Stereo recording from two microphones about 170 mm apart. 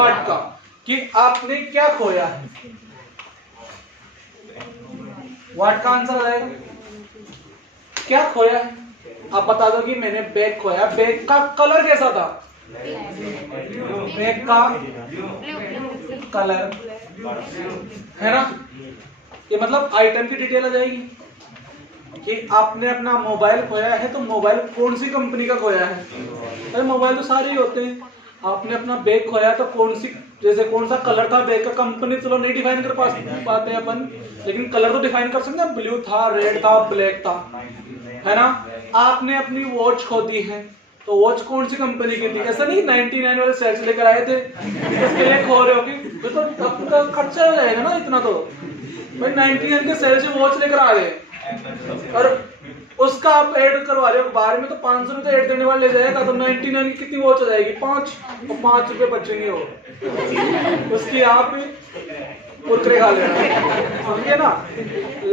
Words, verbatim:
का कि आपने क्या खोया है, व्हाट का आंसर आएगा, क्या खोया है। आप बता दो कि मैंने बैग खोया, बैग का कलर कैसा था, बैग का कलर है ना, ये मतलब आइटम की डिटेल आ जाएगी कि आपने अपना मोबाइल खोया है तो मोबाइल कौन सी कंपनी का खोया है, अरे मोबाइल तो सारे ही होते हैं। आपने अपना बैग खोया तो कौन सी, जैसे कौन सा कलर था बैग का, कंपनी चलो नहीं डिफाइन कर पाते अपन, लेकिन कलर तो डिफाइन कर सकते हैं, ब्लू था, रेड था, ब्लैक था, है ना। आपने अपनी वॉच खो दी है तो वॉच कौन सी कंपनी की थी, ऐसा नहीं निन्यानवे वाले सेल से लेकर आए थे उसके लिए खो रहे हो कि तो आपका खर्चा हो जाएगा ना इतना, तो भाई निन्यानवे के सेल से वॉच लेकर आ गए और उसका आप ऐड करवा रहे हो बाहर में, तो पाँच सौ रुपये ऐड देने वाले ले जाएगा तो निन्यानवे की कितनी वॉच हो जाएगी, पाँच, और पाँच रुपये बचेंगे हो उसकी आप कुरकुरे खा लेना, समझे ना।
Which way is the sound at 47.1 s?
25° right (ahead or behind).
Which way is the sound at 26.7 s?
25° right (ahead or behind).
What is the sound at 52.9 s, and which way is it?
A man's voice, 25° right (ahead or behind).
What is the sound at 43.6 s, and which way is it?
A man's voice, 30° right (ahead or behind).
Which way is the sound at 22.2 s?
25° right (ahead or behind).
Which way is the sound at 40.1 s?
30° right (ahead or behind).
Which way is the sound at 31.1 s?
30° right (ahead or behind).